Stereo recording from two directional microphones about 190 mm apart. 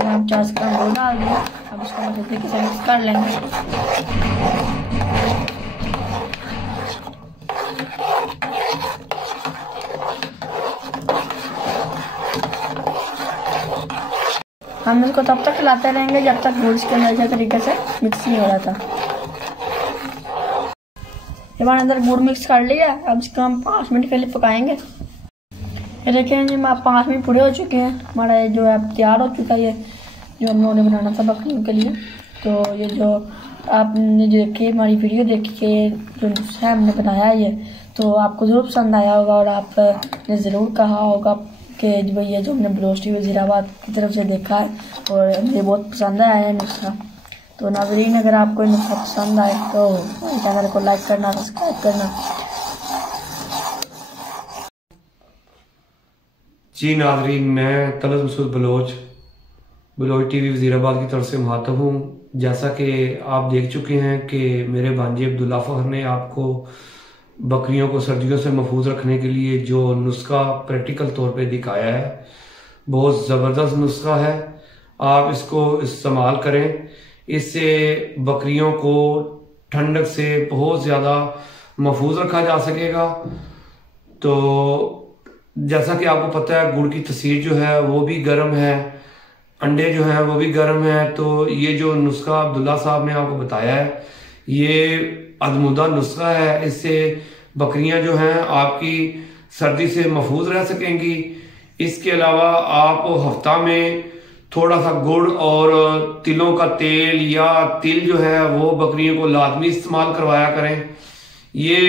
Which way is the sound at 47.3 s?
20° right (ahead or behind).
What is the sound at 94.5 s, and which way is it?
Speech, centre (ahead or behind).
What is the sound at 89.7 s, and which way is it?
Speech, centre (ahead or behind).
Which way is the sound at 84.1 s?
Centre (ahead or behind).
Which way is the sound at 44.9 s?
30° right (ahead or behind).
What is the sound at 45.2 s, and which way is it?
Speech, 10° right (ahead or behind).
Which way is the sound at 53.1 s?
5° right (ahead or behind).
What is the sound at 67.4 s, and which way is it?
Mantra, centre (ahead or behind).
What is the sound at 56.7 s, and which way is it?
Speech, centre (ahead or behind).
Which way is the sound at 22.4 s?
35° right (ahead or behind).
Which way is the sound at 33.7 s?
30° right (ahead or behind).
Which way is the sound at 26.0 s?
25° right (ahead or behind).